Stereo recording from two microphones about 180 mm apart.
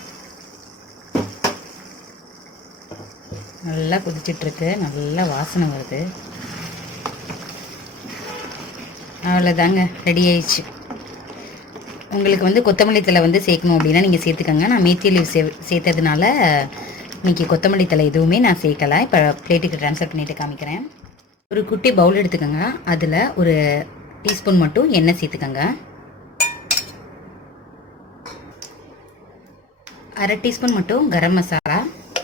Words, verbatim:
நல்லா கொதிச்சிட்ருக்கு, நல்லா வாசனை வருது. அவ்வளோதாங்க, ரெடி ஆயிடுச்சு. உங்களுக்கு வந்து கொத்தமல்லி தழை வந்து சேர்க்கணும் அப்படின்னா நீங்கள் சேர்த்துக்கோங்க. நான் மேத்தி லீவ் சே சேர்த்ததுனால இன்றைக்கி கொத்தமல்லி தழை எதுவுமே நான் சேர்க்கலை. இப்போ பிளேட்டுக்கு ட்ரான்ஸ்ஃபர் பண்ணிவிட்டு காமிக்கிறேன். ஒரு குட்டி பவுல் எடுத்துக்கோங்க. அதில் ஒரு டீஸ்பூன் மட்டும் எண்ணெய் சேர்த்துக்கோங்க. அரை டீஸ்பூன் மட்டும் கரம் மசாலா,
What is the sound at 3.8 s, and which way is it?
Speech, 50° left (ahead or behind).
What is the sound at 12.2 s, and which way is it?
Speech, 55° left (ahead or behind).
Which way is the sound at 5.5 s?
50° left (ahead or behind).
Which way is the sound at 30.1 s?
60° left (ahead or behind).